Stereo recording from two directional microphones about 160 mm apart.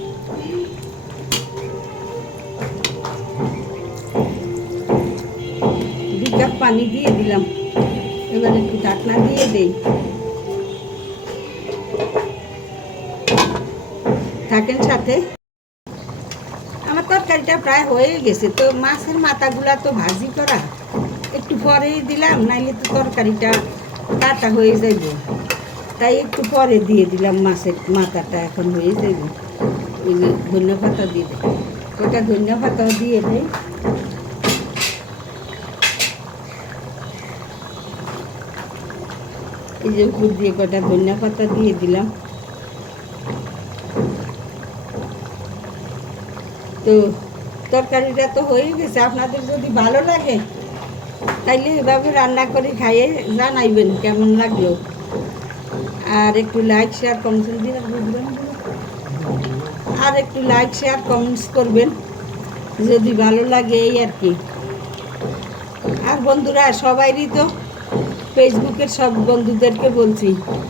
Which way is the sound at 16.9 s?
70° left (ahead or behind).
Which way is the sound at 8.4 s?
65° left (ahead or behind).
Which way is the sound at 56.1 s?
70° left (ahead or behind).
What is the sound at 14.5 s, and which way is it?
Speech, 65° left (ahead or behind).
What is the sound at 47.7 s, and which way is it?
A woman's voice, 60° left (ahead or behind).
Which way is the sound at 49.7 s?
85° left.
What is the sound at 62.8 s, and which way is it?
Speech, 60° left (ahead or behind).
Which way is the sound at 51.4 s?
70° left (ahead or behind).